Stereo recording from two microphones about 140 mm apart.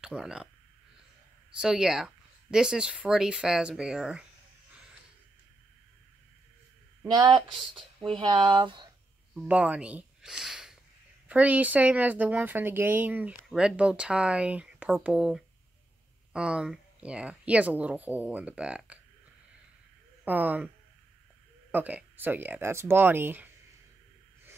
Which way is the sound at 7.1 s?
30° right (ahead or behind).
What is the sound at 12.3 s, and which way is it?
Speech, 15° right (ahead or behind).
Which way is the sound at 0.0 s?
5° right (ahead or behind).